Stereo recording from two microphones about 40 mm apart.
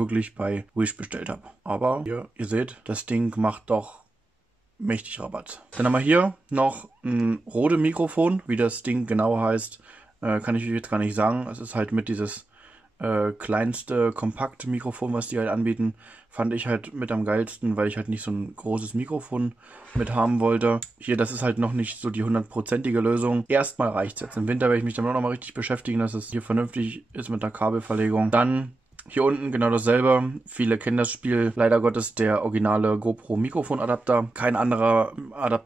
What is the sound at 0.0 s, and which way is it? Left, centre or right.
Speech, right.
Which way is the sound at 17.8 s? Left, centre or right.
Right.